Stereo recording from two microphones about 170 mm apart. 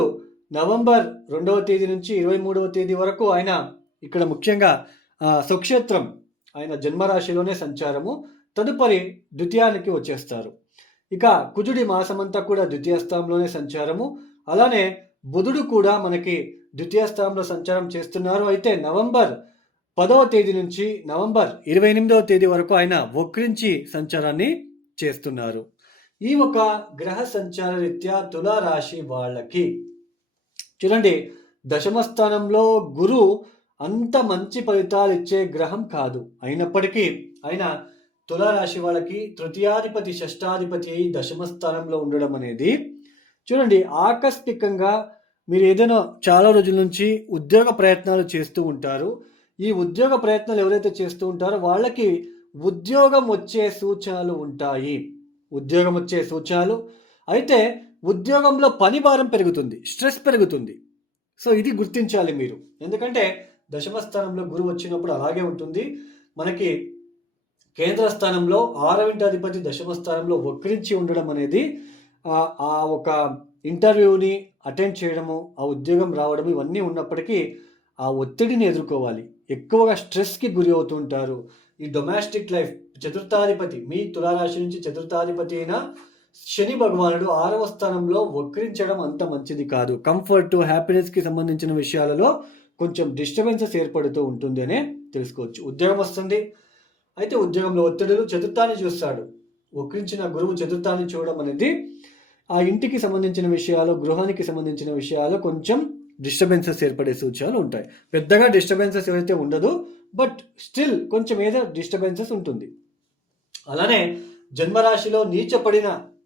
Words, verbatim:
November రెండవ తేదీ నుంచి ఇరవై మూడవ తేదీ వరకు ఆయన ఇక్కడ ముఖ్యంగా స్వక్షేత్రం ఆయన జన్మరాశిలోనే సంచారము. తదుపరి ద్వితీయానికి వచ్చేస్తారు. ఇక కుజుడి మాసమంతా కూడా ద్వితీయ స్థానంలోనే సంచారము. అలానే బుధుడు కూడా మనకి ద్వితీయ స్థానంలో సంచారం చేస్తున్నారు. అయితే నవంబర్ పదవ తేదీ నుంచి నవంబర్ ఇరవై ఎనిమిదవ తేదీ వరకు ఆయన వక్రించి సంచారాన్ని చేస్తున్నారు. ఈ ఒక గ్రహ సంచార రీత్యా తులారాశి వాళ్ళకి చూడండి, దశమ స్థానంలో గురు అంత మంచి ఫలితాలు ఇచ్చే గ్రహం కాదు. అయినప్పటికీ ఆయన తులారాశి వాళ్ళకి తృతీయాధిపతి షష్టాధిపతి దశమ స్థానంలో ఉండడం అనేది చూడండి, ఆకస్మికంగా మీరు ఏదైనా చాలా రోజుల నుంచి ఉద్యోగ ప్రయత్నాలు చేస్తూ ఉంటారు. ఈ ఉద్యోగ ప్రయత్నాలు ఎవరైతే చేస్తూ ఉంటారో వాళ్ళకి ఉద్యోగం వచ్చే సూచనలు ఉంటాయి. ఉద్యోగం వచ్చే సూచనలు అయితే ఉద్యోగంలో పని భారం పెరుగుతుంది, స్ట్రెస్ పెరుగుతుంది. సో ఇది గుర్తించాలి మీరు. ఎందుకంటే దశమ స్థానంలో గురువు వచ్చినప్పుడు అలాగే ఉంటుంది. మనకి కేంద్ర స్థానంలో ఆరవింటి అధిపతి దశమ స్థానంలో వక్రించి ఉండడం అనేది ఆ ఒక ఇంటర్వ్యూని అటెండ్ చేయడము, ఆ ఉద్యోగం రావడం ఇవన్నీ ఉన్నప్పటికీ ఆ ఒత్తిడిని ఎదుర్కోవాలి. ఎక్కువగా స్ట్రెస్కి గురి అవుతూ ఉంటారు. ఈ డొమెస్టిక్ లైఫ్ చతుర్థాధిపతి మీ తులారాశి నుంచి చతుర్థాధిపతి అయిన శని భగవానుడు ఆరవ స్థానంలో వక్రించడం అంత మంచిది కాదు. కంఫర్ట్, హ్యాపీనెస్కి సంబంధించిన విషయాలలో కొంచెం డిస్టర్బెన్సెస్ ఏర్పడుతూ ఉంటుంది అనే తెలుసుకోవచ్చు. ఉద్యోగం వస్తుంది, అయితే ఉద్యోగంలో ఒత్తిడులు. చతుర్థాన్ని చూస్తాడు, వక్రించిన గురువు చతుర్థాన్ని చూడడం అనేది ఆ ఇంటికి సంబంధించిన విషయాలు, గృహానికి సంబంధించిన విషయాలు కొంచెం డిస్టర్బెన్సెస్ ఏర్పడే సూచనలు ఉంటాయి. పెద్దగా డిస్టర్బెన్సెస్ ఏవైతే ఉండదు, బట్ స్టిల్ కొంచెం ఏదో డిస్టర్బెన్సెస్ ఉంటుంది. అలానే జన్మరాశిలో నీచపడిన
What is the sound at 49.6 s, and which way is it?
Speech, 35° left (ahead or behind).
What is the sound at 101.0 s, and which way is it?
Speech, 45° left (ahead or behind).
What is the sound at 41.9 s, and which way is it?
A man's voice, 45° left (ahead or behind).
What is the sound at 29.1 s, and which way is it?
Speech, 20° left (ahead or behind).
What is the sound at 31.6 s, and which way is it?
Speech, 30° left (ahead or behind).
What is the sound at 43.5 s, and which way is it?
Speech, 40° left (ahead or behind).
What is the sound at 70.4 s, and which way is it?
Speech, 45° left (ahead or behind).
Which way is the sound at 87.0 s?
40° left (ahead or behind).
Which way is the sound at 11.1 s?
40° left (ahead or behind).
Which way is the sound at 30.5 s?
50° left (ahead or behind).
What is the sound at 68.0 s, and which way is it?
Speech, 40° left (ahead or behind).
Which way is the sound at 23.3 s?
70° left (ahead or behind).